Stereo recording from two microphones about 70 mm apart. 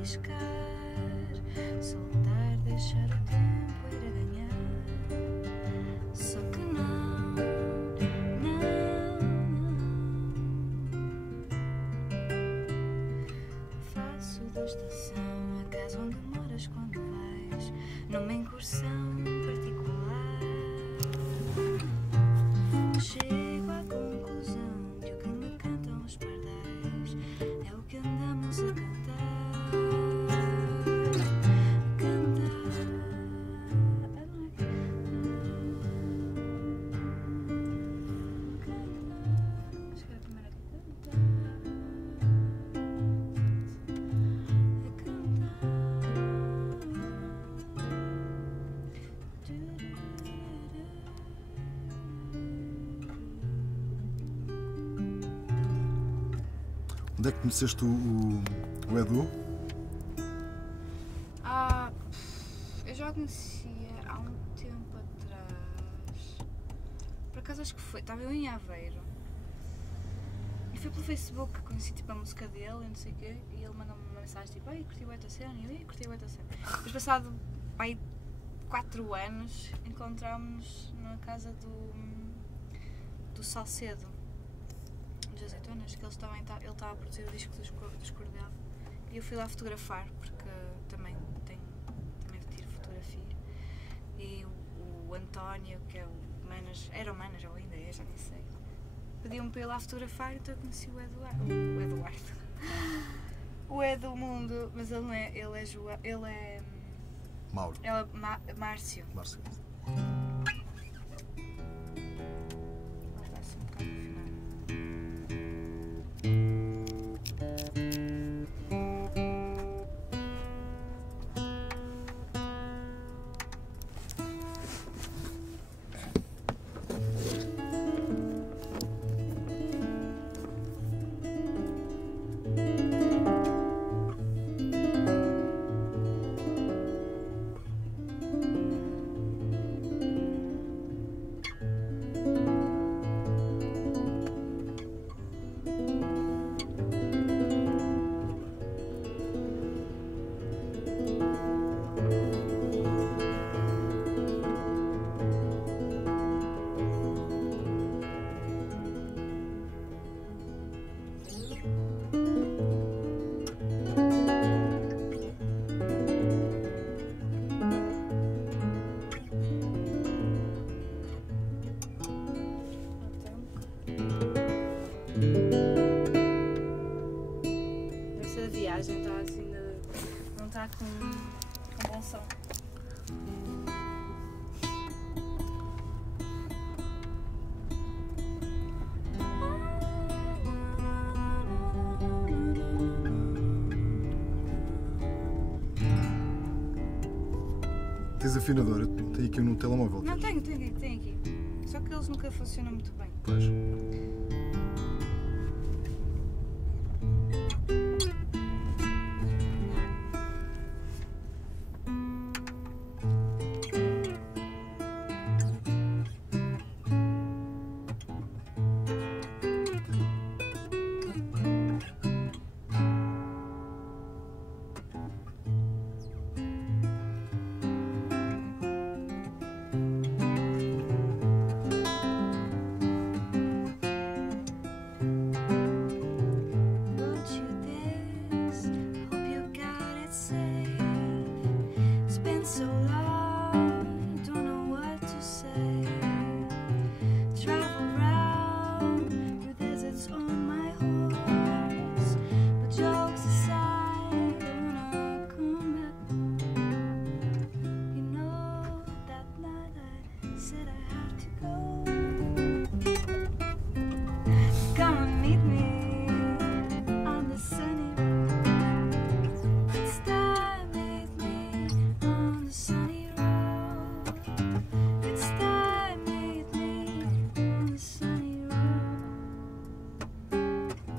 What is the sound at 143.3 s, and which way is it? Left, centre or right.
Music, centre.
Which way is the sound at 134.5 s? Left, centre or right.
Centre.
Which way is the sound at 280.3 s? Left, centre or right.
Right.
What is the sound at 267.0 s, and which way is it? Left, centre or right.
Music, centre.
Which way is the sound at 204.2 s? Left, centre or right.
Centre.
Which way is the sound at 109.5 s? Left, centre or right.
Centre.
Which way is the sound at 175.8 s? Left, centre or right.
Centre.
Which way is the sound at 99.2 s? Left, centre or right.
Centre.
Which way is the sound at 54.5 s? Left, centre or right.
Centre.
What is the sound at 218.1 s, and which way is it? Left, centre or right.
Music, right.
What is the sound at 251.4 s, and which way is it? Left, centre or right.
Music, centre.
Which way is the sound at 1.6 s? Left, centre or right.
Centre.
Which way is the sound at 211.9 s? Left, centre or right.
Right.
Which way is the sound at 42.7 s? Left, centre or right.
Centre.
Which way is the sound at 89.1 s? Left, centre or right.
Centre.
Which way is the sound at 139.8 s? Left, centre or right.
Centre.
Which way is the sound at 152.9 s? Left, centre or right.
Centre.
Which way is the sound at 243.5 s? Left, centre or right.
Centre.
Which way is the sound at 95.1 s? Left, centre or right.
Centre.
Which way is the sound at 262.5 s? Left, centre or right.
Centre.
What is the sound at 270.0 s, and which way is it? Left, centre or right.
Music, centre.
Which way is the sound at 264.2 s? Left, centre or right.
Centre.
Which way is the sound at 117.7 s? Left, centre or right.
Centre.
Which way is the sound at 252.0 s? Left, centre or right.
Centre.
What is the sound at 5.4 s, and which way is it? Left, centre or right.
Music, centre.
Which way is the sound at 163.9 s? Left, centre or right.
Centre.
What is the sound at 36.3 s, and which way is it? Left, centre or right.
Music, centre.